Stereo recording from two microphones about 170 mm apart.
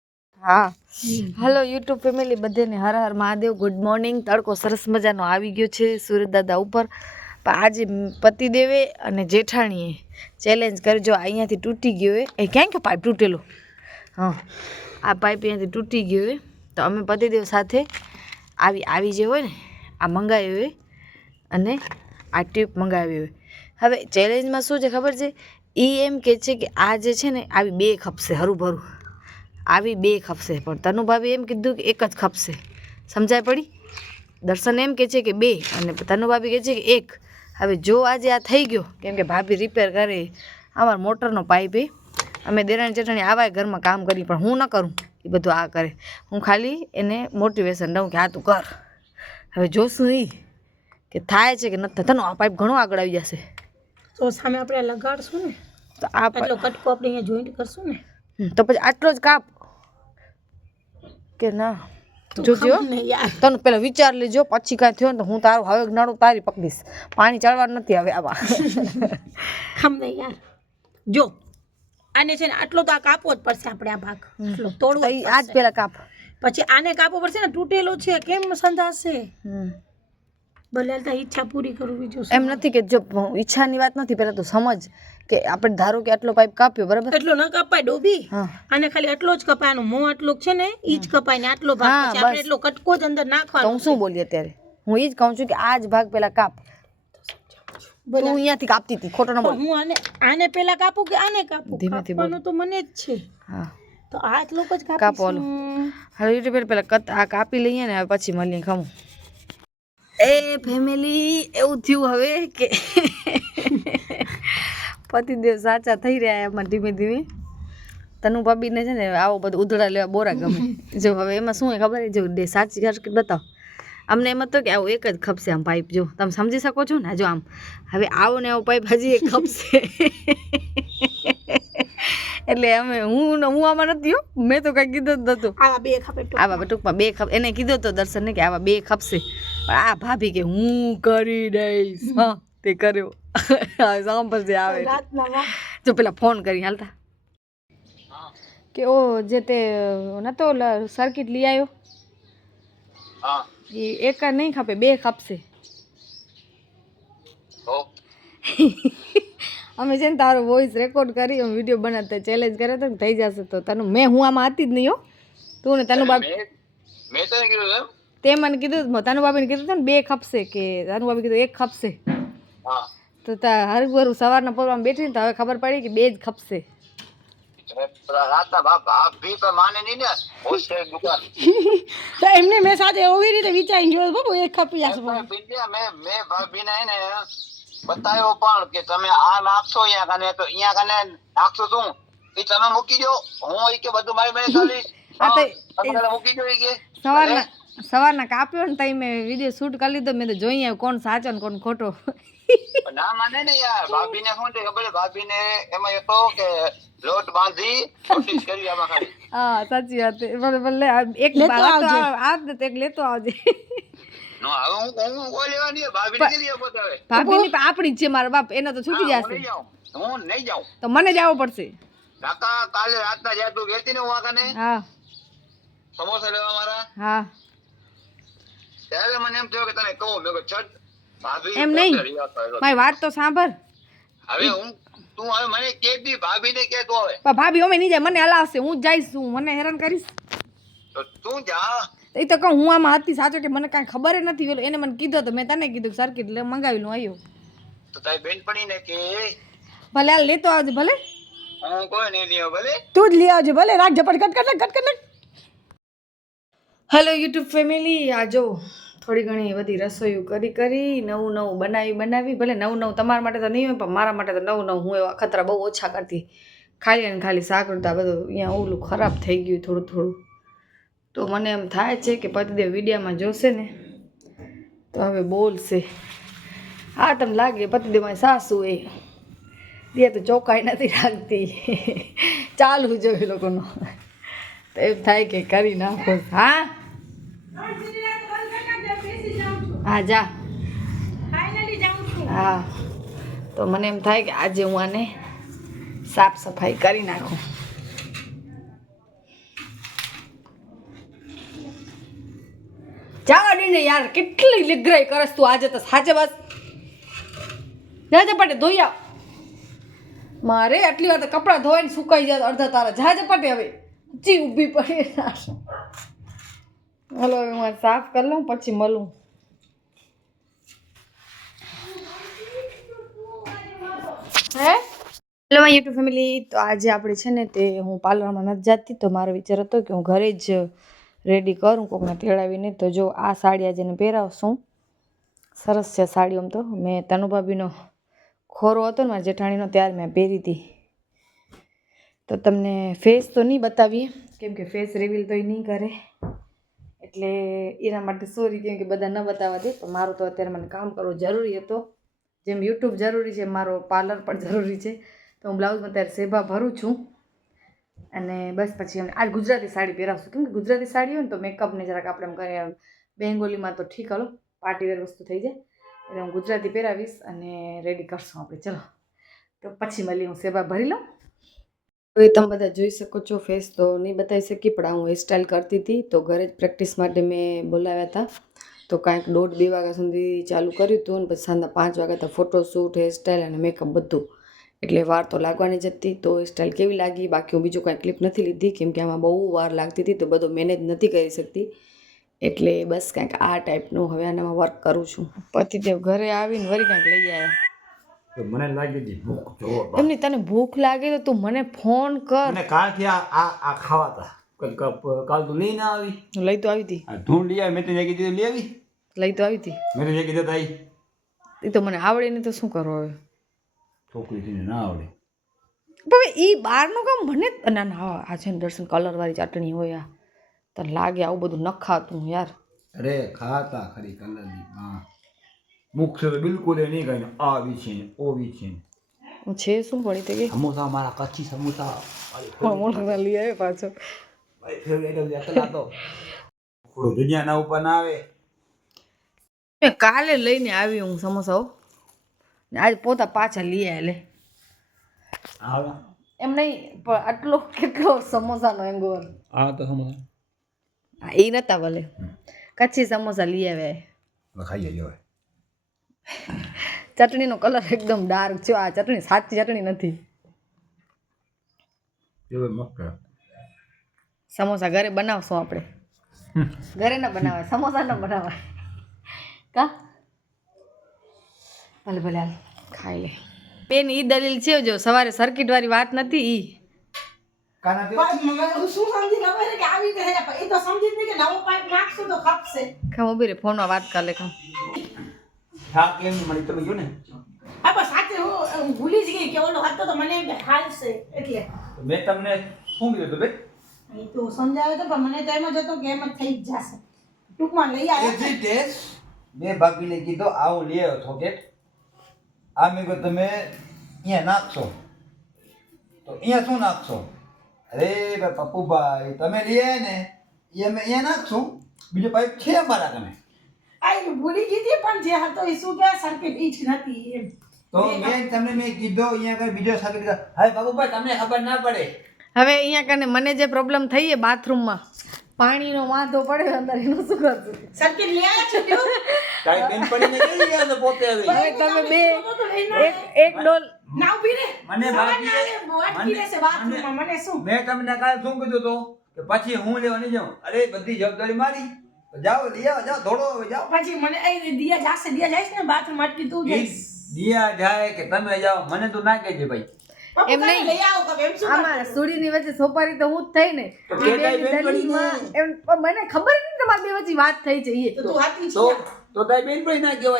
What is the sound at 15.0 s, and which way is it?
A woman's voice, centre (ahead or behind).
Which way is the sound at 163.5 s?
15° left (ahead or behind).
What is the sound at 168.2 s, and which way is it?
A man's voice, 5° left (ahead or behind).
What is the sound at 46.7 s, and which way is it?
A woman's voice, centre (ahead or behind).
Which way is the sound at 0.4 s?
Centre (ahead or behind).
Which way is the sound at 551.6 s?
15° right (ahead or behind).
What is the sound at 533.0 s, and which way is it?
A woman's voice, 10° right (ahead or behind).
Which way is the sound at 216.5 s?
10° left (ahead or behind).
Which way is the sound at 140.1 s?
Centre (ahead or behind).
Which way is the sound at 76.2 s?
55° right (ahead or behind).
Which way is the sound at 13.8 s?
Centre (ahead or behind).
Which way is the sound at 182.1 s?
25° right (ahead or behind).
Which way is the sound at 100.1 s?
70° right (ahead or behind).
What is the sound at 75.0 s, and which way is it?
A woman's voice, 15° right (ahead or behind).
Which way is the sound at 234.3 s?
Centre (ahead or behind).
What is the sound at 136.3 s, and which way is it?
A woman's voice, centre (ahead or behind).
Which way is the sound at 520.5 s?
Centre (ahead or behind).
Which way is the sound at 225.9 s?
15° left (ahead or behind).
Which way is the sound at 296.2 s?
15° left (ahead or behind).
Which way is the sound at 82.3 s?
Centre (ahead or behind).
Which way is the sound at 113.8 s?
5° right (ahead or behind).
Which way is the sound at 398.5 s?
15° right (ahead or behind).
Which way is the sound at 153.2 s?
10° left (ahead or behind).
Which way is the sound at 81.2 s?
50° right (ahead or behind).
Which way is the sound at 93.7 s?
5° right (ahead or behind).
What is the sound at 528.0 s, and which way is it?
A woman's voice, 90° right.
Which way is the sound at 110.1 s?
Centre (ahead or behind).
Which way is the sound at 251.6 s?
10° left (ahead or behind).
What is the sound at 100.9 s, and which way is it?
Speech, 45° right (ahead or behind).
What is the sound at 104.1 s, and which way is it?
Speech, 35° right (ahead or behind).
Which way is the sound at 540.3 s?
5° left (ahead or behind).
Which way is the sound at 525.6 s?
45° right (ahead or behind).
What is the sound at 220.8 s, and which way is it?
A man's voice, centre (ahead or behind).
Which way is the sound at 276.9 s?
10° left (ahead or behind).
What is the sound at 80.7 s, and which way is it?
Speech, centre (ahead or behind).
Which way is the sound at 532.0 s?
20° right (ahead or behind).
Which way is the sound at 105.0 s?
5° left (ahead or behind).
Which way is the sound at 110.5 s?
20° left (ahead or behind).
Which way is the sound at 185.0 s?
25° left (ahead or behind).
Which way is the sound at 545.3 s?
10° left (ahead or behind).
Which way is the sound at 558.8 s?
25° right (ahead or behind).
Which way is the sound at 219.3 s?
10° left (ahead or behind).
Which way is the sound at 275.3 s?
10° left (ahead or behind).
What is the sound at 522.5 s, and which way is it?
A woman's voice, 5° right (ahead or behind).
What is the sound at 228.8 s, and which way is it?
A man's voice, 10° left (ahead or behind).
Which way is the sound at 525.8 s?
30° right (ahead or behind).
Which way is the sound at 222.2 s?
10° left (ahead or behind).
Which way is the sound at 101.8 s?
Centre (ahead or behind).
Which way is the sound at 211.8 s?
Centre (ahead or behind).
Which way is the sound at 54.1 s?
20° right (ahead or behind).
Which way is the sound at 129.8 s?
5° left (ahead or behind).